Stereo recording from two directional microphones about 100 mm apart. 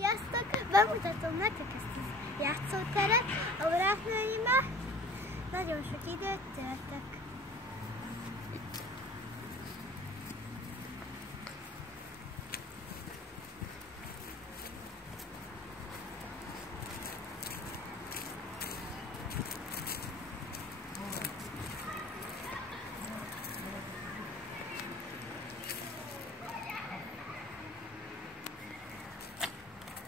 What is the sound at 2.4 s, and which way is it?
Speech, 30° right (ahead or behind).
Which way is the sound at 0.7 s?
35° right (ahead or behind).